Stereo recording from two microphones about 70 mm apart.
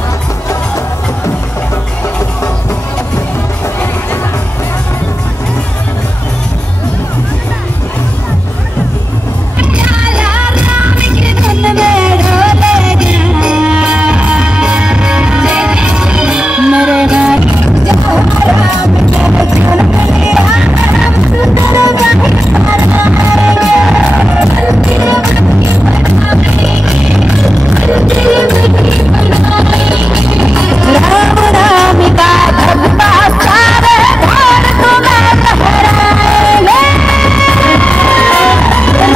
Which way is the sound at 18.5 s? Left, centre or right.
Centre.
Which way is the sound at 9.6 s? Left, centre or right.
Centre.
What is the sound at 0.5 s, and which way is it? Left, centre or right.
Music, left.